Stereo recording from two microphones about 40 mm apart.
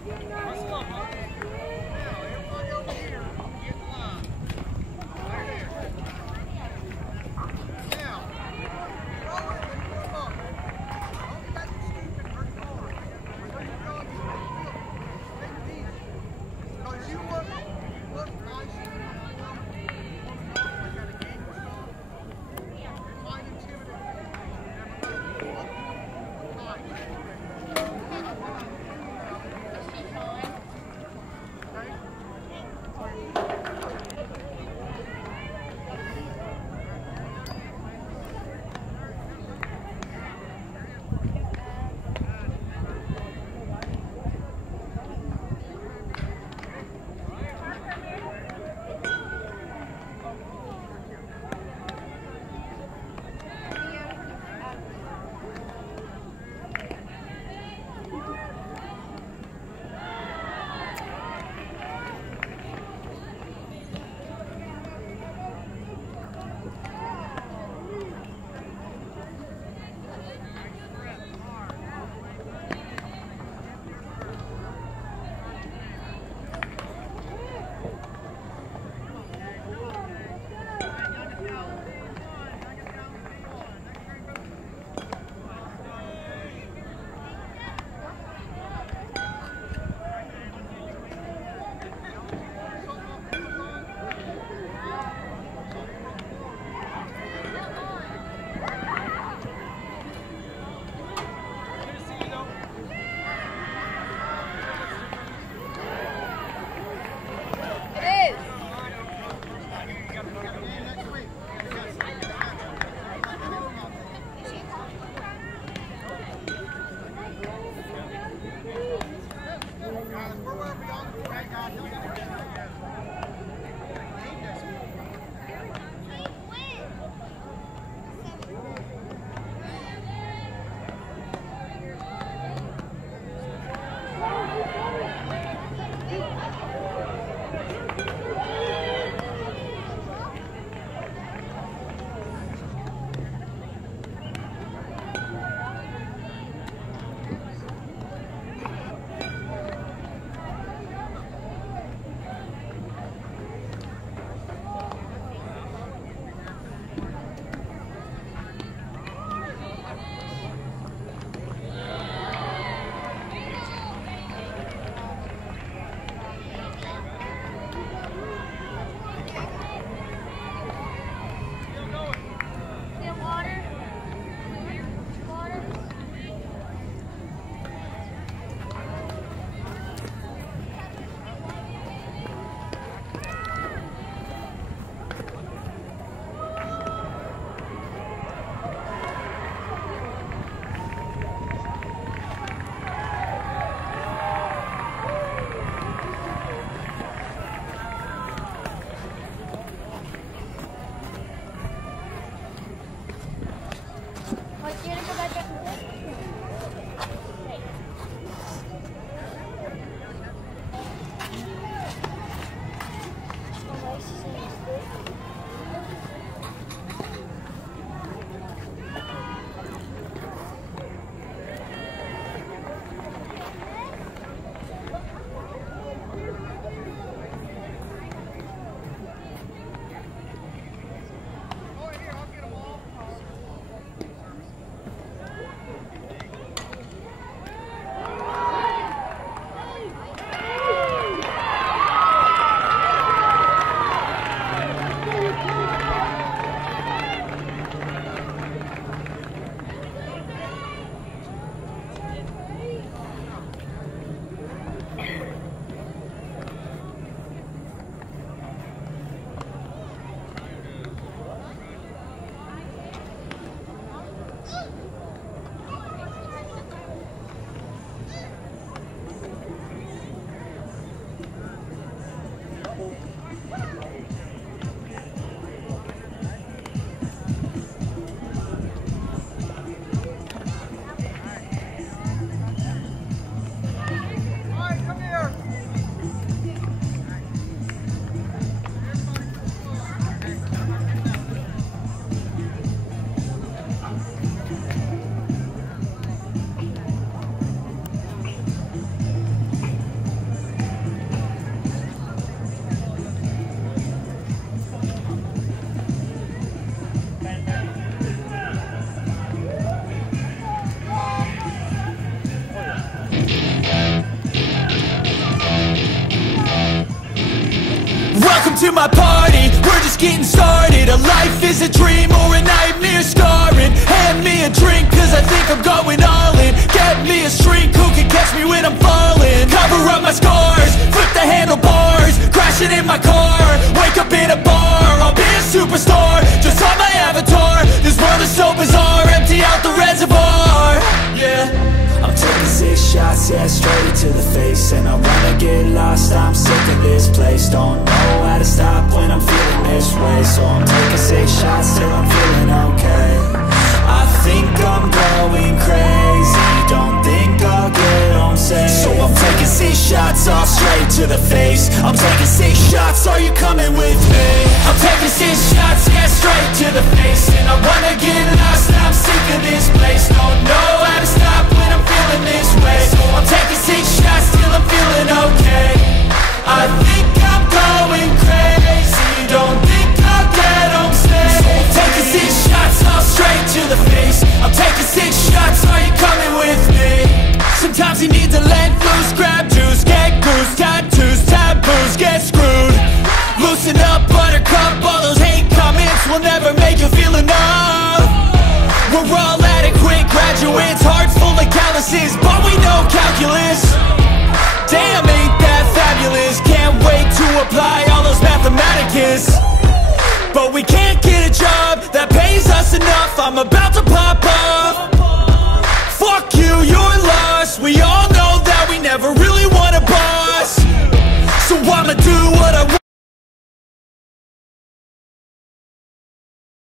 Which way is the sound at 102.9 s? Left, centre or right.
Right.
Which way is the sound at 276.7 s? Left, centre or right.
Right.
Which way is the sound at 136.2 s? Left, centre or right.
Right.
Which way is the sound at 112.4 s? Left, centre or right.
Left.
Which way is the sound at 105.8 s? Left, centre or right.
Right.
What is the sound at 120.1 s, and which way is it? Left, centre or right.
Vehicle, centre.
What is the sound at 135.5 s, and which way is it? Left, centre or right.
Run, centre.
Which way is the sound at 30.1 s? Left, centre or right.
Centre.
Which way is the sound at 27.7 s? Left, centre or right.
Left.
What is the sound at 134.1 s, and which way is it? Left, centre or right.
Run, right.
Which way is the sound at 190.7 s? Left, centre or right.
Centre.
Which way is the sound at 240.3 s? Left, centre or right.
Right.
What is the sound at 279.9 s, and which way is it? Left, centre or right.
Music, centre.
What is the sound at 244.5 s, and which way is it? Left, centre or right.
Crowd, right.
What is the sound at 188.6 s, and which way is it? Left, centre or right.
Run, centre.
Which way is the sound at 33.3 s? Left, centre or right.
Centre.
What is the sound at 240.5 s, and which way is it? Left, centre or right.
Run, right.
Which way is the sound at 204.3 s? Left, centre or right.
Centre.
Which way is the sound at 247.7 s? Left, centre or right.
Centre.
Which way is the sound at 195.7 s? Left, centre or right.
Right.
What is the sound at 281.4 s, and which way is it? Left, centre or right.
Music, right.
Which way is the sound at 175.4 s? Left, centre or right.
Centre.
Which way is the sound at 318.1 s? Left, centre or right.
Centre.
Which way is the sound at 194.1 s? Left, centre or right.
Right.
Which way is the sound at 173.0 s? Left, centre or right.
Centre.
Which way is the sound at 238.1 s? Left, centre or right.
Centre.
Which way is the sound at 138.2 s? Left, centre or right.
Right.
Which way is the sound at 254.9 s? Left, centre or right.
Left.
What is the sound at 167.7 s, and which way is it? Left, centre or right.
Run, centre.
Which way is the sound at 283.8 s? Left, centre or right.
Centre.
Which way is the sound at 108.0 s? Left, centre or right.
Left.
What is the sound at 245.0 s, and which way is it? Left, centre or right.
Run, centre.